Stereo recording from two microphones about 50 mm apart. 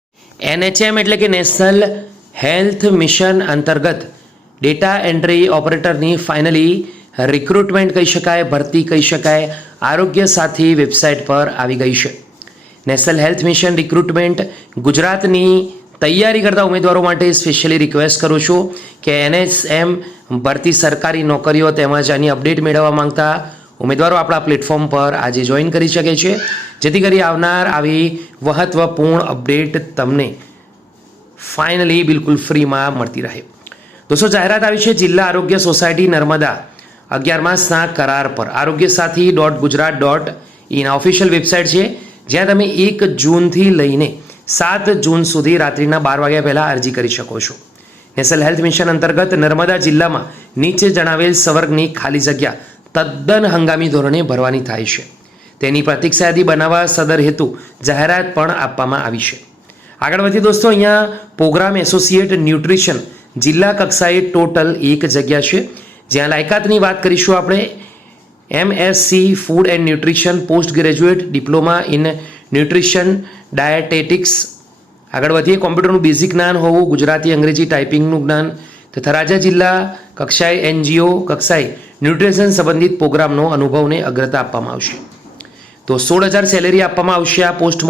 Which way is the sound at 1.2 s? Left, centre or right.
Left.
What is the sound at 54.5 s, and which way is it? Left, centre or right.
Speech, centre.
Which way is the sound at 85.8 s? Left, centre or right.
Centre.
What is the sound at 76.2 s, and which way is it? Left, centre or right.
A man's voice, centre.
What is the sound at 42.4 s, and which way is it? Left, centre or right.
A man's voice, centre.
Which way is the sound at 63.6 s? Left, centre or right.
Left.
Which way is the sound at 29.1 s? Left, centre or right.
Left.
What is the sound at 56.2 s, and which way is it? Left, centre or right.
Speech, centre.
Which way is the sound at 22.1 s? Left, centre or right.
Centre.